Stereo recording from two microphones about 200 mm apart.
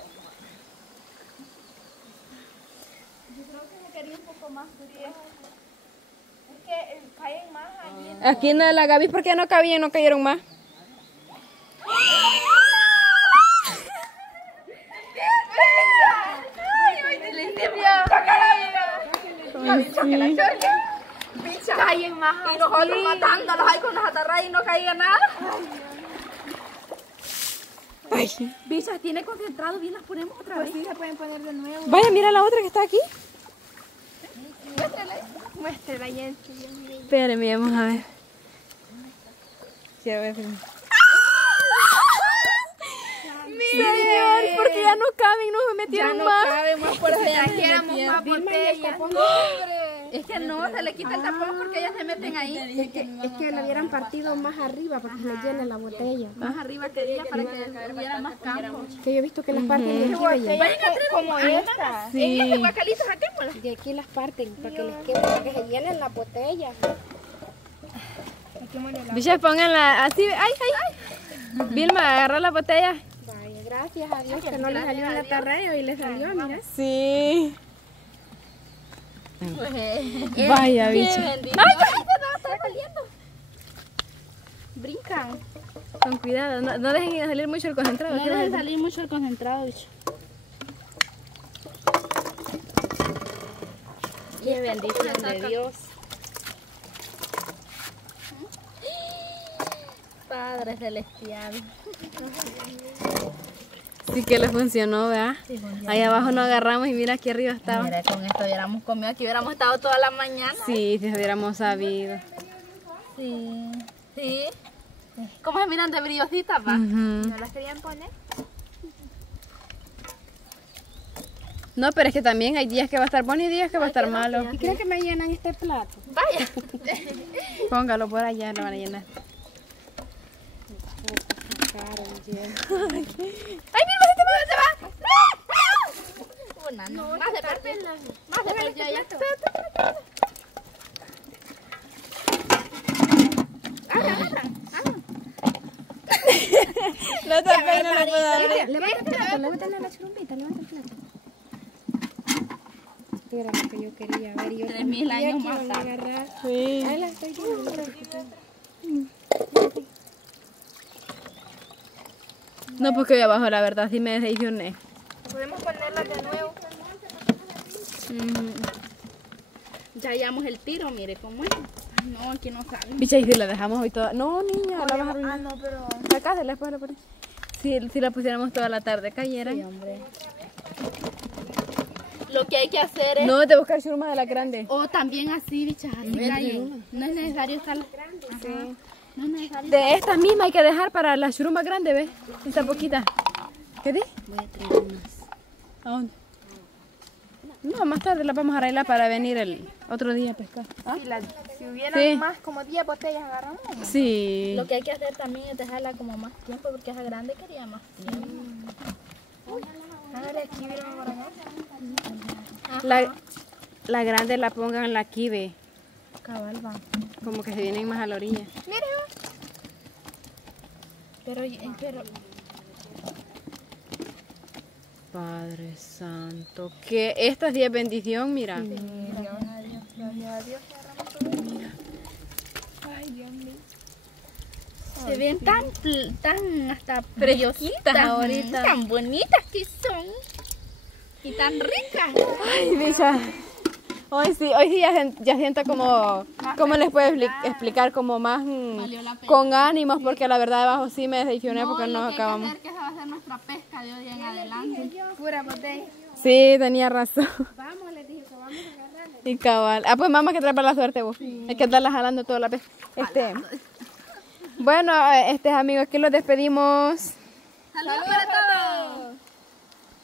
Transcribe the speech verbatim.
Yo creo que me quería un poco más viejo. Es que caen más allí. Aquí en la Gaby, ¿por qué no cabían, no cayeron más? Caen más y nosotros matándolos ahí con las atarrayas y no caía nada. Ay. Bichas, tiene concentrado bien, las ponemos otra vez. Pues sí, se pueden poner de nuevo. Vaya, mira la otra que está aquí. Muéstrala. Muéstrala, Jensi. Espérenme, vamos a ver. Quiero ver. Señor, porque ya no caben, no me metieron ya no más. Caben más por allá. Trajeamos más botellas. Es que no, se le quita el tapón porque ellas se meten ahí. Es que, es que la hubieran partido más arriba para que se llene la botella. Más arriba quería para que hubiera más campo. Que yo he visto que las parten de aquí, oye. Como estas. Sí. Ellas de guacalitos, saquémoslas. De aquí las parten para que les quede, para que se llenen las botellas. Bichas, pónganla así. ¡Ay, ay! Vilma, agarra la botella. Vaya, gracias a Dios que no le salió en la tarreo y le salió, mira. Sí. Pues, vaya, bicho. ¡Ay, ay! ¡Está saliendo! Brincan. Con cuidado, no, no dejen salir mucho el concentrado. No dejen salir mucho el concentrado, bicho. Qué bendición de Dios. Padre celestial. Sí que le funcionó, ¿verdad? Sí, funcionó. Ahí abajo nos agarramos y mira aquí arriba estaba. Mira, con esto hubiéramos comido, aquí hubiéramos estado toda la mañana. Sí, si hubiéramos sabido. Sí, sí. ¿Cómo se miran de brillositas, pa? Uh-huh. ¿No las querían poner? No, pero es que también hay días que va a estar bueno y días que va a estar malo. ¿Y creen que me llenan este plato? Vaya. Póngalo por allá, lo van a llenar. ¡Ay, mira, se te va, se va! Una, no, más de parte. Más de parte, ya, ya. Agarra, agarra. No te apenas, no lo puedo abrir. Levanta el plato, levanta la churumbita, levanta el plato. Esto era lo que yo quería ver. Yo Tres mil años más tarde. Sí. Ahí la estoy viendo. No, porque voy abajo, la verdad, sí me decepcioné. Podemos ponerlas de nuevo. Mm. Ya hallamos el tiro, mire cómo es. No, aquí no sabe. Bicha, y si la dejamos hoy toda. No, niña, la vas a arruinar. Ah, no, pero. Acá se la puede poner. Si, si la pusiéramos toda la tarde, cayera. Sí, hombre. Lo que hay que hacer es. No, de buscar churma de la grande. O también así, bichas, así caen. No es necesario estar las grandes. Sí. No es necesario. De estas mismas hay que dejar para la churuma grande, ¿ves? Esta poquita. ¿Qué ves? Voy a traer unas. ¿A dónde? No, más tarde las vamos a arreglar para venir el otro día a pescar. ¿Ah? Si, la, si hubieran sí. más como diez botellas agarramos. Sí. Lo que hay que hacer también es dejarla como más tiempo porque esa grande quería más tiempo. Mm. Uy, hágale aquí, la, la grande la pongan en la kibe. Cabal, va. Como que se vienen más a la orilla. Mire, pero, pero... Padre Santo, que esta sí es bendición, mira. Sí, gracias a Dios, gracias a Dios. Mira. Ay, Dios mío. Se ven sí. tan, tan hasta fresquitas ahorita. Tan bonitas que son. Y tan ricas. Ay, bicha. Hoy sí, hoy sí ya, ya siento como, ¿cómo les puedo explicar? Como más con ánimos, porque la verdad debajo sí me decepcioné porque no nos acabamos. No, lo que hay que hacer que esa va a ser nuestra pesca de hoy en adelante. Pura botella. Sí, tenía razón. Vamos, les dije que vamos a agarrarle. Y cabal. Ah, pues mamá, que trae para la suerte vos. Sí. Hay que andarla jalando toda la pesca. Este, bueno, este amigos, aquí los despedimos. ¡Saludos para todos!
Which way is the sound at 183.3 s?
Centre (ahead or behind).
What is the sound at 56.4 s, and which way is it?
A woman's voice, 10° left (ahead or behind).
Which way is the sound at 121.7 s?
Centre (ahead or behind).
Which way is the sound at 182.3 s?
35° left (ahead or behind).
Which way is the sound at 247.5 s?
5° right (ahead or behind).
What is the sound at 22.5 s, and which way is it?
Speech, 15° left (ahead or behind).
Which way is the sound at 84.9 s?
15° left (ahead or behind).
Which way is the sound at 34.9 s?
20° left (ahead or behind).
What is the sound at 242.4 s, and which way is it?
Speech, 10° left (ahead or behind).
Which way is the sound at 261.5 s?
5° left (ahead or behind).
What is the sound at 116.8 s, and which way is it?
Speech, centre (ahead or behind).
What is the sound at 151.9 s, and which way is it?
Patter, centre (ahead or behind).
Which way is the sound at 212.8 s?
5° left (ahead or behind).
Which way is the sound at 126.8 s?
45° right (ahead or behind).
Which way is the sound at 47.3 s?
50° right (ahead or behind).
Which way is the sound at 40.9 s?
Centre (ahead or behind).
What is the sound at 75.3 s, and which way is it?
A woman's voice, 75° left (ahead or behind).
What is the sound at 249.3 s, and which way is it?
A woman's voice, 5° left (ahead or behind).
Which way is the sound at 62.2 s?
40° left (ahead or behind).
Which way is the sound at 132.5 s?
5° right (ahead or behind).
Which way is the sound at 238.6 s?
40° left (ahead or behind).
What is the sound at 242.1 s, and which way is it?
A child's voice, 15° right (ahead or behind).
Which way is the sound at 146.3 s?
10° left (ahead or behind).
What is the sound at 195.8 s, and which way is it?
Speech, 30° right (ahead or behind).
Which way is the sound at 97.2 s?
5° left (ahead or behind).